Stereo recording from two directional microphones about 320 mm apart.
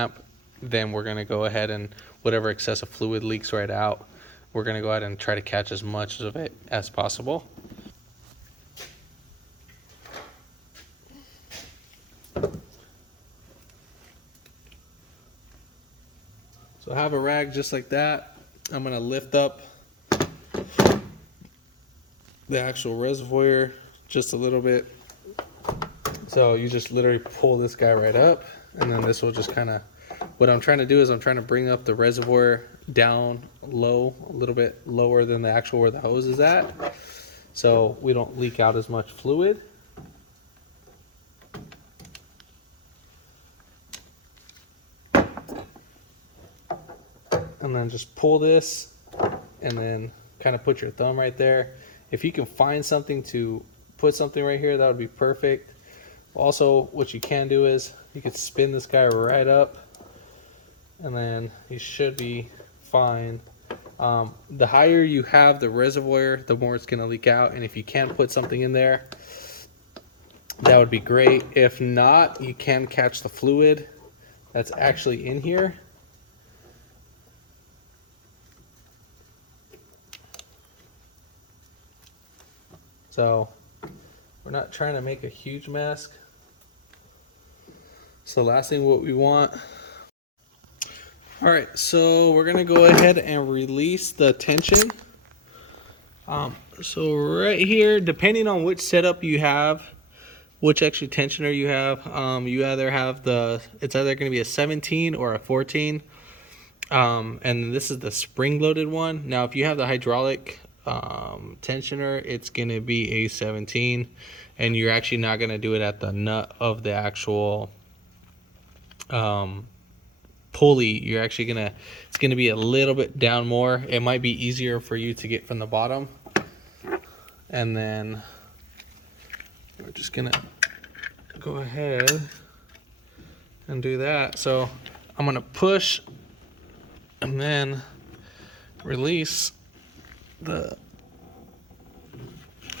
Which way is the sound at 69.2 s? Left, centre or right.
Left.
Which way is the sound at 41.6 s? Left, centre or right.
Centre.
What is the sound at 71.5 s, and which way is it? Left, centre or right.
Speech, left.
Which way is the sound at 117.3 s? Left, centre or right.
Centre.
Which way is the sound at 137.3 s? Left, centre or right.
Centre.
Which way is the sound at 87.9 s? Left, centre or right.
Left.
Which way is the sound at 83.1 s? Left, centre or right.
Left.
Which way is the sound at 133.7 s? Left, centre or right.
Centre.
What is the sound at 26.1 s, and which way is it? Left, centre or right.
Speech, left.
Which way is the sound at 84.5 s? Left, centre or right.
Left.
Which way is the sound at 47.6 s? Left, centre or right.
Left.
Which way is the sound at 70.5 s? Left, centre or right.
Left.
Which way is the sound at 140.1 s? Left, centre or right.
Centre.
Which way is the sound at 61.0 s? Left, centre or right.
Left.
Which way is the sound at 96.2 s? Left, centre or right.
Centre.